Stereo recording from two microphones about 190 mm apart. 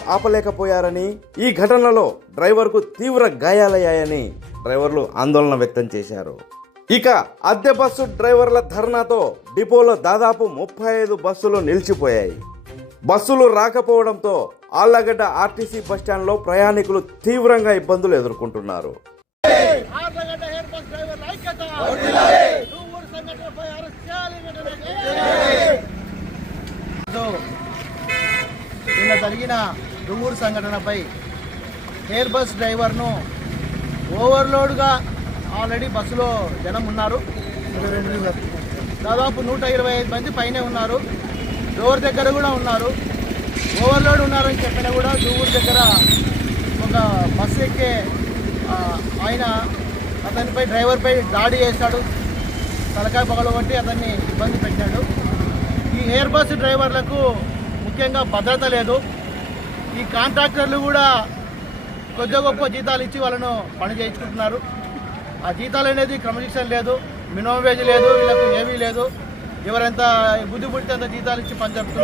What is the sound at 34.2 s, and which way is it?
Speech, 10° right (ahead or behind).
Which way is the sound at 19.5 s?
25° right (ahead or behind).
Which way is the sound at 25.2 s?
20° right (ahead or behind).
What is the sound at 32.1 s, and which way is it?
Speech, 10° right (ahead or behind).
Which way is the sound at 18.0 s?
10° left (ahead or behind).